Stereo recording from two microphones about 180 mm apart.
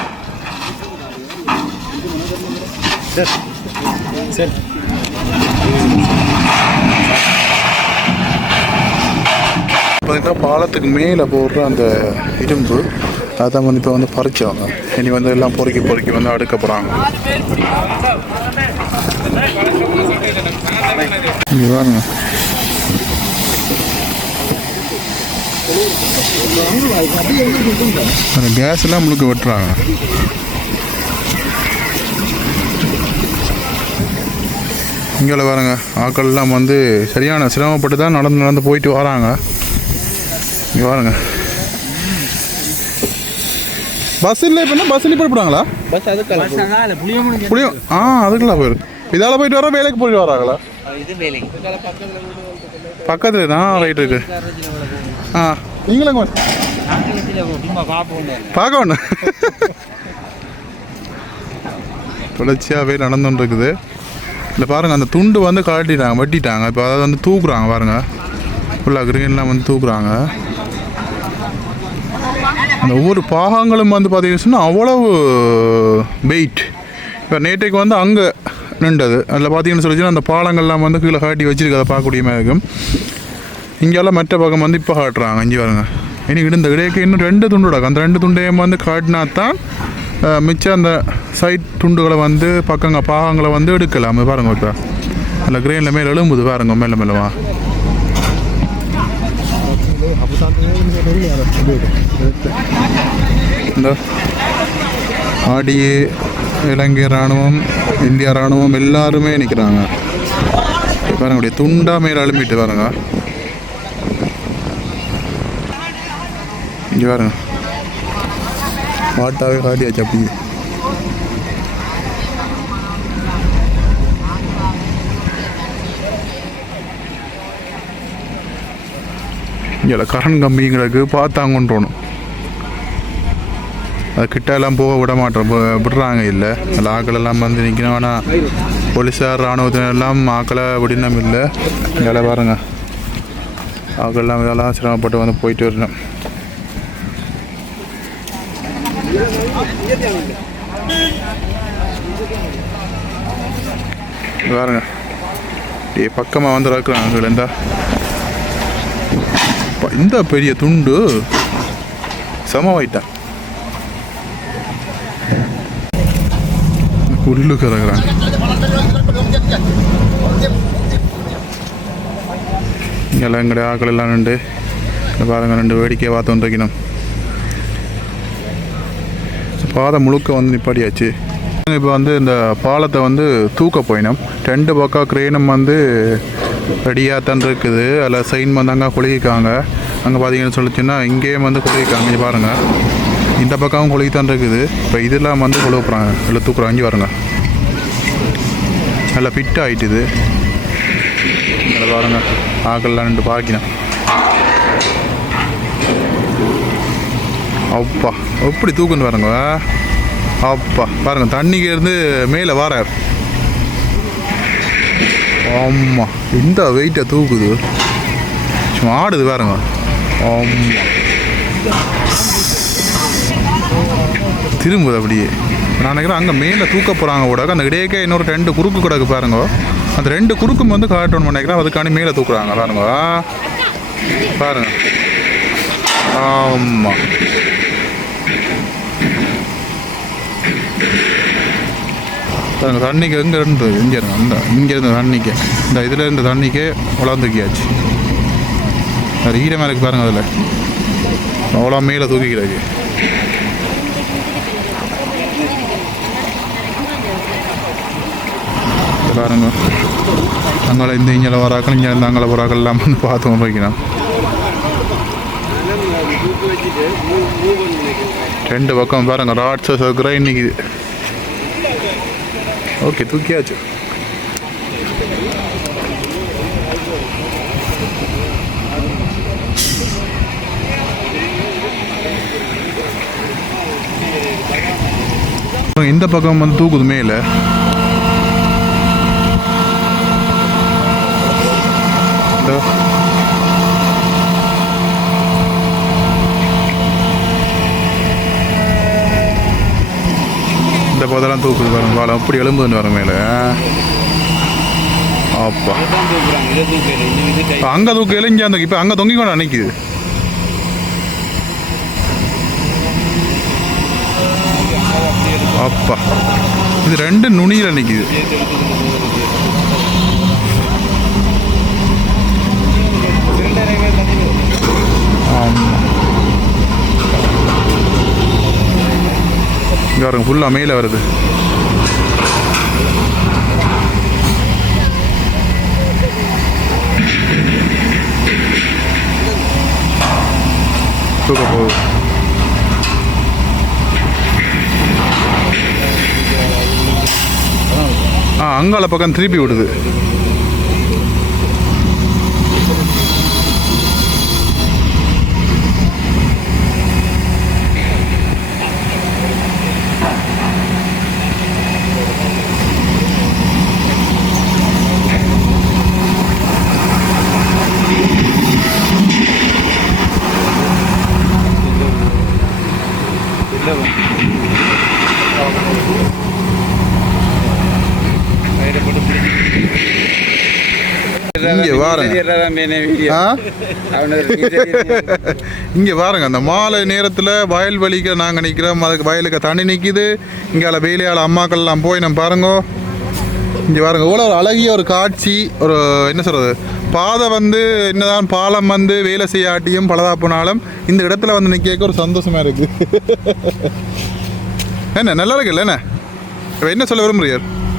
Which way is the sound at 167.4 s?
Centre (ahead or behind).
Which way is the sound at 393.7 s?
15° right (ahead or behind).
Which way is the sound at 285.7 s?
Centre (ahead or behind).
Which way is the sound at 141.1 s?
20° left (ahead or behind).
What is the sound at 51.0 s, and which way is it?
Speech, 50° right (ahead or behind).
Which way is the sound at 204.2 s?
40° left (ahead or behind).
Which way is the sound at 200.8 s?
75° right (ahead or behind).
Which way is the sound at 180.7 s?
5° left (ahead or behind).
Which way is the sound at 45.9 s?
65° right (ahead or behind).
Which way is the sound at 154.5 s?
5° left (ahead or behind).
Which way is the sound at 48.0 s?
10° right (ahead or behind).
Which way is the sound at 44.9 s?
30° right (ahead or behind).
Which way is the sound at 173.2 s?
Centre (ahead or behind).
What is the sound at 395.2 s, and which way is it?
Speech, 5° right (ahead or behind).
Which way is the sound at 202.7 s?
Centre (ahead or behind).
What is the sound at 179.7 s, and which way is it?
A man's voice, 10° right (ahead or behind).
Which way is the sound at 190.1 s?
Centre (ahead or behind).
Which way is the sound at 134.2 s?
Centre (ahead or behind).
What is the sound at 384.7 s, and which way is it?
Speech, centre (ahead or behind).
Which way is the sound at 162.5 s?
5° left (ahead or behind).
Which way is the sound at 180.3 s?
20° left (ahead or behind).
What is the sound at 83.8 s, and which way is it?
Speech, 5° right (ahead or behind).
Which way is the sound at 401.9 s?
45° right (ahead or behind).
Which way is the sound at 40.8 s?
5° right (ahead or behind).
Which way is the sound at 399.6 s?
15° right (ahead or behind).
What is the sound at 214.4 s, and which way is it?
Music, 75° right (ahead or behind).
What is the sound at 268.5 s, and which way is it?
A man's voice, 5° right (ahead or behind).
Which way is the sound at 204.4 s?
60° left (ahead or behind).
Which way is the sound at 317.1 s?
5° right (ahead or behind).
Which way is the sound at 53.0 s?
10° right (ahead or behind).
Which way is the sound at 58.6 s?
5° right (ahead or behind).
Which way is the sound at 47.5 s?
20° right (ahead or behind).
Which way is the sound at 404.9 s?
Centre (ahead or behind).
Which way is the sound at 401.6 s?
30° right (ahead or behind).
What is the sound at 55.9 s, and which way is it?
Speech, 20° right (ahead or behind).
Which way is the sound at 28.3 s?
Centre (ahead or behind).